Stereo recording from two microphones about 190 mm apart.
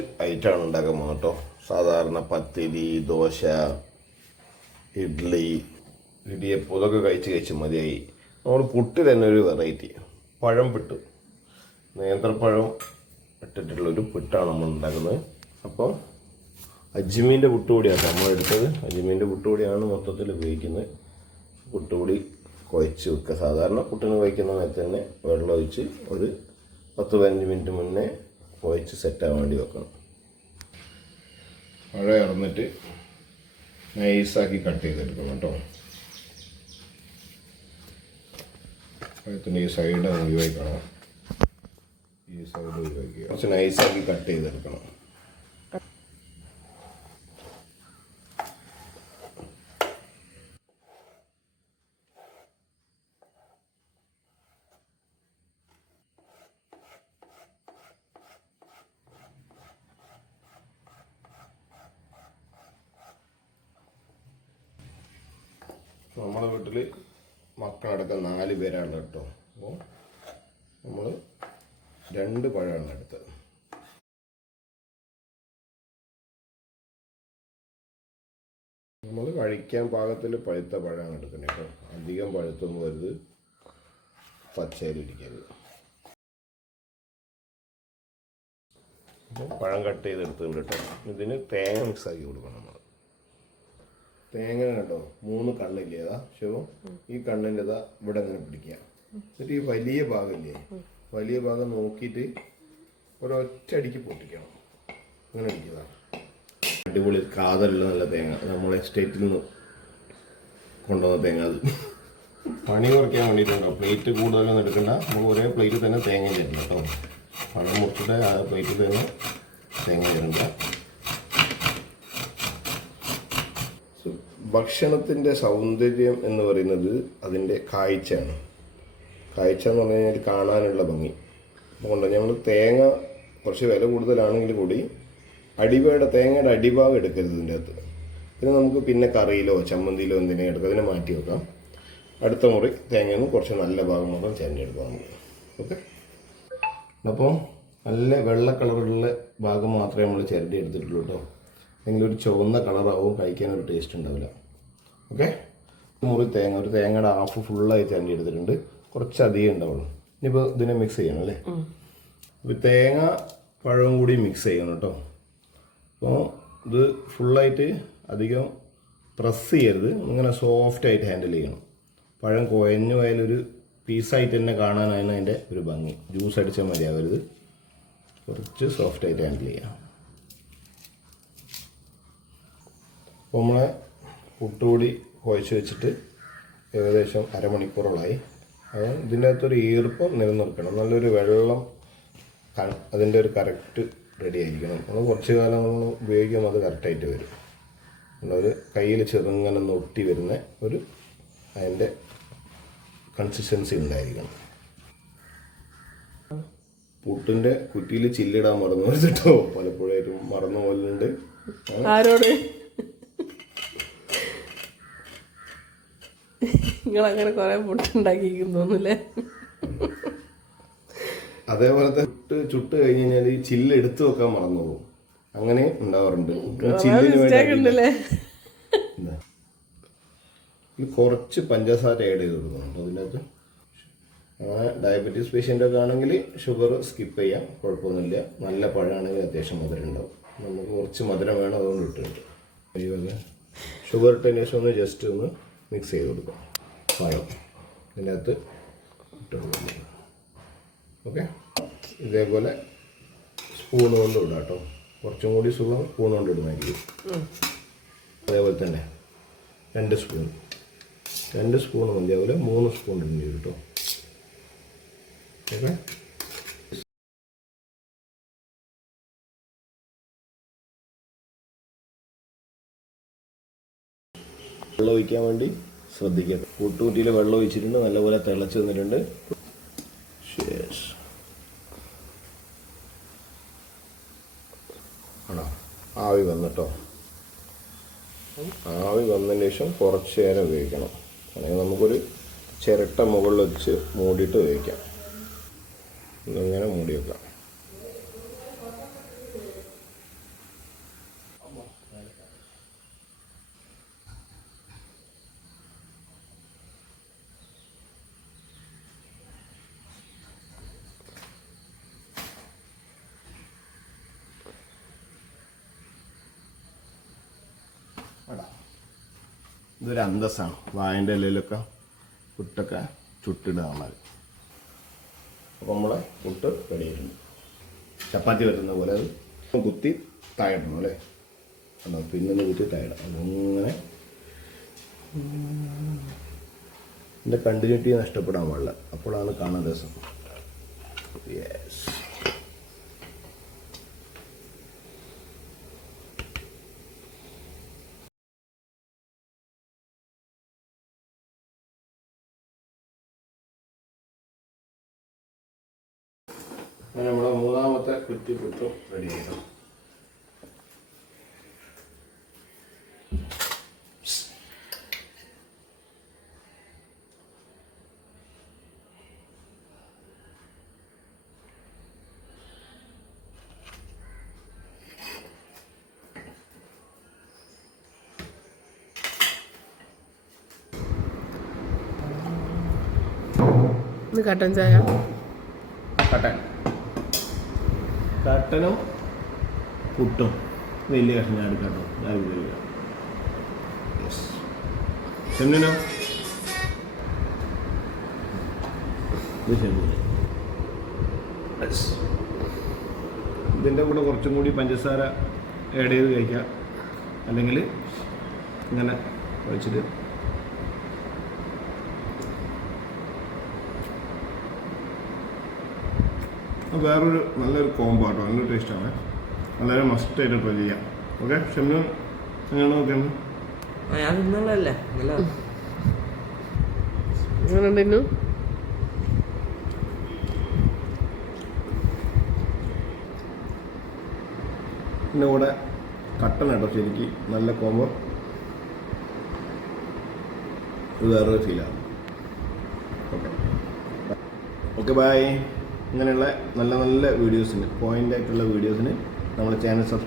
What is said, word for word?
ഐറ്റമാണ് ഉണ്ടാക്കാൻ പോകുന്നത് കേട്ടോ. സാധാരണ പത്തിരി, ദോശ, ഇഡ്ഡലി, ഇടിയപ്പം ഇതൊക്കെ കഴിച്ച് കഴിച്ച് മതിയായി. നമ്മൾ പുട്ട് തന്നെ ഒരു വെറൈറ്റി പഴം പുട്ട്, നേന്ത്രപ്പഴം ഇട്ടിട്ടുള്ളൊരു പുട്ടാണ് നമ്മൾ ഉണ്ടാക്കുന്നത്. അപ്പോൾ അജ്മീൻ്റെ പുട്ടുപൊടിയാണ് നമ്മളെടുത്തത്. അജ്മീൻ്റെ പുട്ടുപൊടിയാണ് മൊത്തത്തിൽ ഉപയോഗിക്കുന്നത്. പുട്ടുപൊടി കുഴച്ച് വെക്കുക. സാധാരണ പുട്ടിന് കുഴക്കുന്ന നേരത്തെ തന്നെ വെള്ളം ഒഴിച്ച് ഒരു പത്ത് പതിനഞ്ച് മിനിറ്റ് മുന്നേ കുഴച്ച് സെറ്റാകാൻ വേണ്ടി വെക്കണം. മഴ ഇറന്നിട്ട് നൈസാക്കി കട്ട് ചെയ്തെടുക്കണം കേട്ടോ. പഴത്തിൻ്റെ ഈ സൈഡ് ഒഴിവാക്കണം. ഈ സൈഡ് ഒഴിവാക്കി കുറച്ച് നൈസാക്കി കട്ട് ചെയ്തെടുക്കണം. നമ്മുടെ വീട്ടിൽ മക്കളടക്കം നാല് പേരാണ് കേട്ടോ. അപ്പോൾ നമ്മൾ രണ്ട് പഴമാണ് എടുത്തത്. നമ്മൾ കഴിക്കാൻ പാകത്തിൽ പഴുത്ത പഴമാണ് എടുക്കുന്നത് കേട്ടോ. അധികം പഴുത്തൊന്നും വരുത്, പച്ചയിലിരിക്കരുത്. അപ്പോൾ പഴം കട്ട് ചെയ്തെടുത്തിട്ടുണ്ട് കേട്ടോ. ഇതിന് തേങ്ങ മിക്സാക്കി കൊടുക്കണം നമ്മൾ. തേങ്ങ കേട്ടോ മൂന്ന് കണ്ണില്ലേ, അതാ ശിവ ഈ കണ്ണിൻ്റെ ഇതാ ഇവിടെ അങ്ങനെ പിടിക്കുക. എന്നിട്ട് ഈ വലിയ ഭാഗമില്ലേ, വലിയ ഭാഗം നോക്കിയിട്ട് ഒരൊറ്റടിക്ക് പൊട്ടിക്കണം. അങ്ങനെ അടിക്കുക. അടിപൊളി കാതലുള്ള നല്ല തേങ്ങ, നമ്മൾ എസ്റ്റേറ്റിൽ നിന്ന് കൊണ്ടുവന്ന തേങ്ങ. അത് പണി കുറയ്ക്കാൻ വേണ്ടിയിട്ടുണ്ടോ. പ്ലേറ്റ് കൂടുതലൊന്നും എടുക്കണ്ട. നമുക്ക് ഒരേ പ്ലേറ്റിൽ തന്നെ തേങ്ങ ചേരണം കേട്ടോ. പഴം മുറിച്ചിട്ട് ആ പ്ലേറ്റിൽ തന്നെ തേങ്ങ ചേരണ്ട. ഭക്ഷണത്തിൻ്റെ സൗന്ദര്യം എന്ന് പറയുന്നത് അതിൻ്റെ കാഴ്ചയാണ്. കാഴ്ച എന്ന് പറഞ്ഞു കഴിഞ്ഞാൽ കാണാനുള്ള ഭംഗി. അതുകൊണ്ട് ഞങ്ങൾ തേങ്ങ കുറച്ച് വില കൂടുതലാണെങ്കിൽ കൂടി അടിവയുടെ തേങ്ങയുടെ അടിഭാഗം എടുക്കരുത് ഇതിൻ്റെ അകത്ത്. പിന്നെ നമുക്ക് പിന്നെ കറിയിലോ ചമ്മന്തിയിലോ എന്തിനോ എടുക്കാം, അതിനെ മാറ്റി വെക്കാം. അടുത്ത മുറി തേങ്ങയിൽ കുറച്ച് നല്ല ഭാഗം മാത്രം ചെരഞ്ഞെടുക്കാം നമുക്ക്. ഓക്കെ, അപ്പോൾ നല്ല വെള്ള കളറുള്ള ഭാഗം മാത്രമേ നമ്മൾ ചിരണ്ടി എടുത്തിട്ടുള്ളൂ കേട്ടോ. അല്ലെങ്കിൽ ഒരു ചുവന്ന കളറാവും, കഴിക്കാനൊരു ടേസ്റ്റ് ഉണ്ടാവില്ല. ഓക്കെ, മുറി തേങ്ങ ഒരു തേങ്ങയുടെ ഹാഫ് ഫുള്ളായി ചിരണ്ടി എടുത്തിട്ടുണ്ട്. കുറച്ചധികം ഉണ്ടാവുള്ളൂ. ഇനിയിപ്പോൾ ഇതിനെ മിക്സ് ചെയ്യണം അല്ലേ. അപ്പോൾ തേങ്ങ പഴവും കൂടി മിക്സ് ചെയ്യണം കേട്ടോ. അപ്പോൾ ഇത് ഫുള്ളായിട്ട് അധികം പ്രസ് ചെയ്യരുത്, ഇങ്ങനെ സോഫ്റ്റായിട്ട് ഹാൻഡിൽ ചെയ്യണം. പഴം കുഴഞ്ഞു പോയാലൊരു പീസായിട്ട് തന്നെ കാണാനാണ് അതിൻ്റെ ഒരു ഭംഗി. ജ്യൂസ് അടിച്ചാൽ മതിയാവരുത്, കുറച്ച് സോഫ്റ്റായിട്ട് ഹാൻഡിൽ ചെയ്യാം. അപ്പോൾ നമ്മളെ പുട്ടുപൊടി കുഴച്ച് വെച്ചിട്ട് ഏകദേശം അരമണിക്കൂറോളായി. അത് ഇതിൻ്റെ അകത്തൊരു ഈർപ്പം നിലനിർത്തണം. നല്ലൊരു വെള്ളം അതിൻ്റെ ഒരു കറക്റ്റ് റെഡി ആയിരിക്കണം. നമ്മൾ കുറച്ച് കാലം നമ്മൾ ഉപയോഗിക്കുമ്പോൾ അത് കറക്റ്റായിട്ട് വരും. നമ്മളൊരു കയ്യിൽ ചെറുങ്ങനെ ഒട്ടി വരുന്ന ഒരു അതിൻ്റെ കൺസിസ്റ്റൻസി ഉണ്ടായിരിക്കണം. പുട്ടിൻ്റെ കുറ്റിയിൽ ചില്ലിടാൻ മറന്നു വെച്ചിട്ടോ, പലപ്പോഴായിട്ടും മറന്നു പോലുണ്ട്. ആരോട് നിങ്ങളങ്ങനെ കുറെ പുട്ടുണ്ടാക്കിയിരിക്കും തോന്നുന്നില്ലേ. അതേപോലത്തെ പുട്ട് ചുട്ട് കഴിഞ്ഞ് കഴിഞ്ഞാൽ ഈ ചില്ല് എടുത്തു വെക്കാൻ മറന്നു പോകും. അങ്ങനെ ഉണ്ടാവാറുണ്ട്. ചില്ലിന് വേണ്ടി കുറച്ച് പഞ്ചസാര ആഡ് ചെയ്ത് കൊടുക്കുന്നുണ്ട് അതിനകത്ത്. അങ്ങനെ ഡയബറ്റീസ് പേഷ്യൻ്റൊക്കെ ആണെങ്കിൽ ഷുഗർ സ്കിപ്പ് ചെയ്യാം, കുഴപ്പമൊന്നുമില്ല. നല്ല പഴമാണെങ്കിൽ അത്യാവശ്യം മധുരം ഉണ്ടാവും. നമുക്ക് കുറച്ച് മധുരം വേണം, അതുകൊണ്ട് ഇട്ടിട്ടുണ്ട്. ഇതുപോലെ ഷുഗർ ഇട്ടതിന് ശേഷം ഒന്ന് ജസ്റ്റ് ഒന്ന് മിക്സ് ചെയ്ത് കൊടുക്കാം. പഴം ഇതിനകത്ത് ഇട്ട് കൊടുക്കാം. ഓക്കെ, ഇതേപോലെ സ്പൂൺ കൊണ്ട് ഇടാം കേട്ടോ. കുറച്ചും കൂടി സുഖം സ്പൂൺ കൊണ്ട് ഇടുന്നെങ്കിൽ. അതേപോലെ തന്നെ രണ്ട് സ്പൂൺ രണ്ട് സ്പൂൺ മതി, അതുപോലെ മൂന്ന് സ്പൂൺ ഇടേണ്ടി വരും കേട്ടോ. ഓക്കെ, വെള്ളം ഒഴിക്കാൻ വേണ്ടി ശ്രദ്ധിക്കുക. കൂട്ടുകുറ്റിയിൽ വെള്ളം ഒഴിച്ചിട്ടുണ്ട്, നല്ലപോലെ തിളച്ച് വന്നിട്ടുണ്ട്. ആണോ, ആവി വന്നിട്ടോ. ആവി വന്നതിന് ശേഷം കുറച്ച് നേരം ഉപയോഗിക്കണം. അല്ലെങ്കിൽ നമുക്കൊരു ചിരട്ട മുകളിൽ വെച്ച് മൂടിയിട്ട് ഉപയോഗിക്കാം. ഇങ്ങനെ മൂടി വെക്കാം. ഇതൊരു അന്തസ്സാണ്, വാഴൻ്റെ ഇലയിലൊക്കെ പുട്ടൊക്കെ ചുട്ടിടുക നമ്മൾ. അപ്പോൾ നമ്മളെ പുട്ട് റെഡിയായിട്ടുണ്ട്. ചപ്പാത്തി വരുന്ന പോലെ അത് കുത്തി താഴെയിടണം അല്ലേ. അല്ല, പിന്നെ കുത്തി താഴെയിടാം. അങ്ങനെ ഇതിൻ്റെ കണ്ടിന്യൂറ്റി നഷ്ടപ്പെടാൻ പാടില്ല, അപ്പോഴാണ് കാണാൻ രസം. യെസ്, അങ്ങനെ നമ്മുടെ മൂന്നാമത്തെ കുറ്റി പുട്ടും റെഡി ചെയ്തു. കട്ടൻ ചായ, കട്ടൻ കട്ടനും പുട്ടും വലിയ കഷ്ണം ഞാൻ എടുക്കാട്ടോ. ഞാൻ ഉപയോഗിക്കാം. ചെമ്മീനോ ഇതിൻ്റെ കൂടെ കുറച്ചും കൂടി പഞ്ചസാര ആഡ് ചെയ്ത് കഴിക്കാം, അല്ലെങ്കിൽ ഇങ്ങനെ കഴിച്ചിട്ട് വേറൊരു നല്ലൊരു കോംബോ ആട്ടോ. നല്ലൊരു ടേസ്റ്റാണ്, വളരെ മസ്റ്റായിട്ട് ട്രൈ ചെയ്യാം. ഓക്കെ, ഷെമിനോ എങ്ങനെയാണോ? ഓക്കെ, എങ്ങനെയുണ്ടായിരുന്നു? പിന്നെ കൂടെ കട്ടൻ കേട്ടോ, ശരിക്കും നല്ല കോംബോ, വേറൊരു ഫീലാണ്. Okay okay bye. ഇങ്ങനെയുള്ള നല്ല നല്ല വീഡിയോസിന്, പോയിൻ്റ് ആയിട്ടുള്ള വീഡിയോസിന് നമ്മുടെ ചാനൽ സബ്സ്ക്രൈബ്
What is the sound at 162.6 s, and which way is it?
Speech, 50° left (ahead or behind).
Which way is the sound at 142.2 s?
40° left (ahead or behind).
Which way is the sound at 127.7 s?
40° left (ahead or behind).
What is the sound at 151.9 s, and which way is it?
Speech, 55° left (ahead or behind).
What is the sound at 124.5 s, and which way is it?
A man's voice, 45° left (ahead or behind).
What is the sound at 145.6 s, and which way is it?
Speech, 45° left (ahead or behind).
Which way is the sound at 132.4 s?
40° left (ahead or behind).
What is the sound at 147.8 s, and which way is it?
Speech, 50° left (ahead or behind).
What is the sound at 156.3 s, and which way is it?
Speech, 40° left (ahead or behind).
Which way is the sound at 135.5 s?
40° left (ahead or behind).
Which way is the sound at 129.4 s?
45° left (ahead or behind).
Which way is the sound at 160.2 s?
30° left (ahead or behind).